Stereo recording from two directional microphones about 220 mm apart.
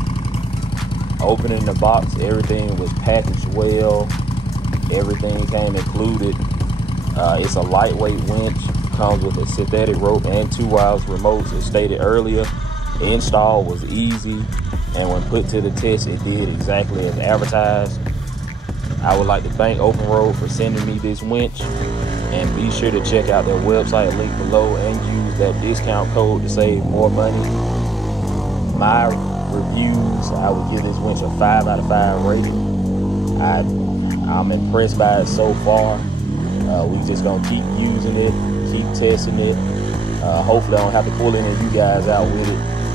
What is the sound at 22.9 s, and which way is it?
Speech, 10° left (ahead or behind).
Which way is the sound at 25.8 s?
10° left (ahead or behind).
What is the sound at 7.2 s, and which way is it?
Speech, 15° left (ahead or behind).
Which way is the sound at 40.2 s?
20° left (ahead or behind).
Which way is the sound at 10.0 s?
25° left (ahead or behind).